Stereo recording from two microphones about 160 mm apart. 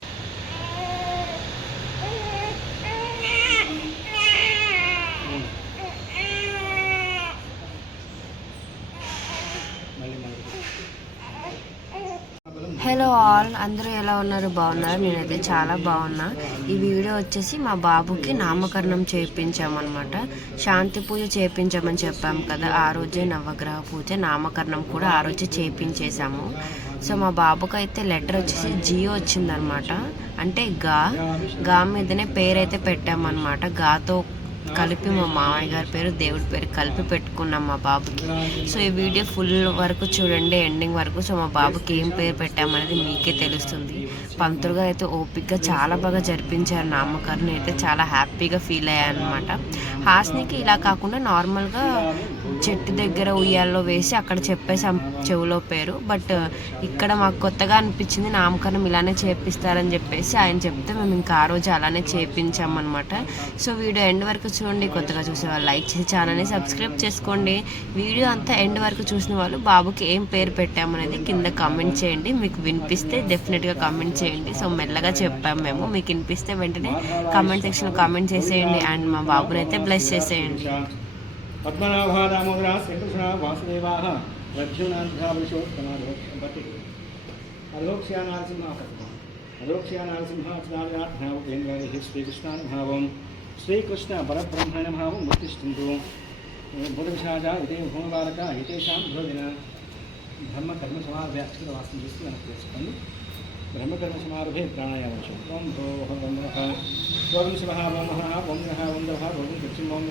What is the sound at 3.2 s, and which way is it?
Baby cry, centre (ahead or behind).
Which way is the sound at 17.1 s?
15° left (ahead or behind).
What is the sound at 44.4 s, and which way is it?
A woman's voice, 10° left (ahead or behind).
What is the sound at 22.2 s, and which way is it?
Speech, 10° left (ahead or behind).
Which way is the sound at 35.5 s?
10° left (ahead or behind).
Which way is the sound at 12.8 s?
10° left (ahead or behind).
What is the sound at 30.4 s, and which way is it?
Speech, 10° left (ahead or behind).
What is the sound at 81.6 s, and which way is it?
Speech, 40° left (ahead or behind).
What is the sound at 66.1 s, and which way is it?
A woman's voice, 15° left (ahead or behind).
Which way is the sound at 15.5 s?
5° left (ahead or behind).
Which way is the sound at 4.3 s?
Centre (ahead or behind).